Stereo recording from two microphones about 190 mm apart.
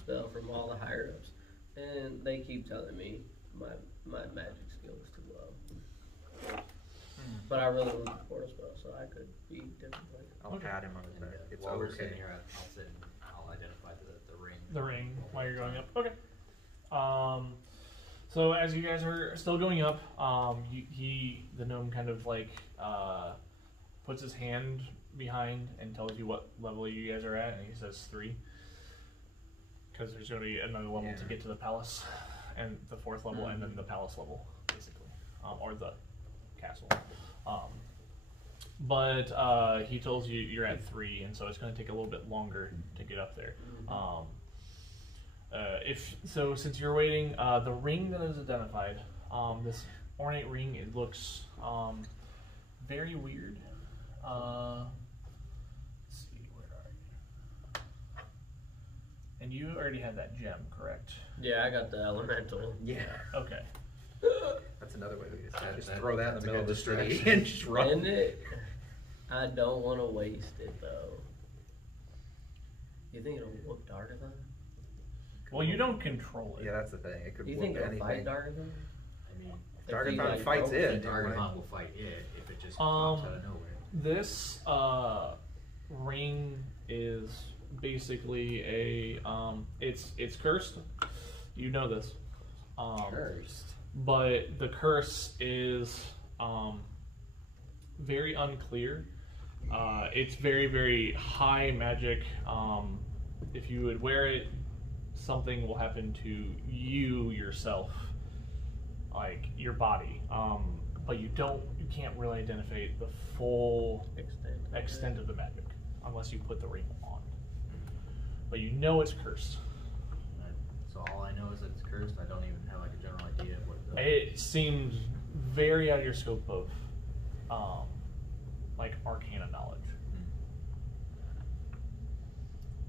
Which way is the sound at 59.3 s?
15° right (ahead or behind).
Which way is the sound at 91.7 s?
25° right (ahead or behind).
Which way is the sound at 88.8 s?
30° right (ahead or behind).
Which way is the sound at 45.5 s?
30° right (ahead or behind).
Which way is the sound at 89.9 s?
35° right (ahead or behind).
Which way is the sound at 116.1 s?
30° right (ahead or behind).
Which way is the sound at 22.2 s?
20° right (ahead or behind).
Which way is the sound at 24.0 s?
20° right (ahead or behind).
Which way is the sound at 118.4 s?
25° right (ahead or behind).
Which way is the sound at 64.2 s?
10° right (ahead or behind).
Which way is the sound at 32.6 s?
25° right (ahead or behind).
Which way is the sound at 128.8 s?
30° right (ahead or behind).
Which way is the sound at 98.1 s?
30° right (ahead or behind).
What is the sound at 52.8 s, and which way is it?
Speech, 15° right (ahead or behind).